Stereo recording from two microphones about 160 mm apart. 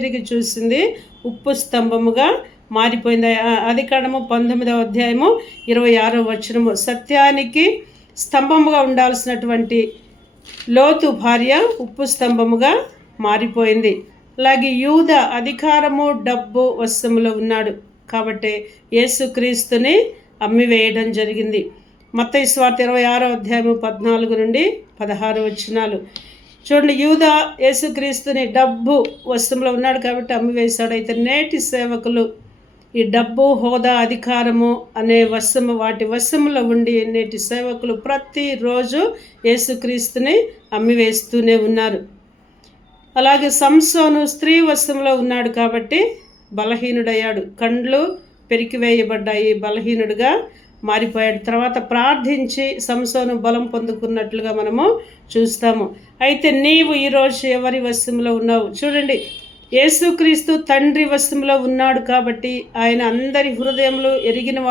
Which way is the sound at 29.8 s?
Centre (ahead or behind).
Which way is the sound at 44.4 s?
Centre (ahead or behind).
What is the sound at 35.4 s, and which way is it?
A woman's voice, 15° right (ahead or behind).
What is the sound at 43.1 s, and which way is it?
A woman's voice, centre (ahead or behind).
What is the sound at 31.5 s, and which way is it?
Speech, 20° right (ahead or behind).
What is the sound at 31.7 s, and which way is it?
Speech, centre (ahead or behind).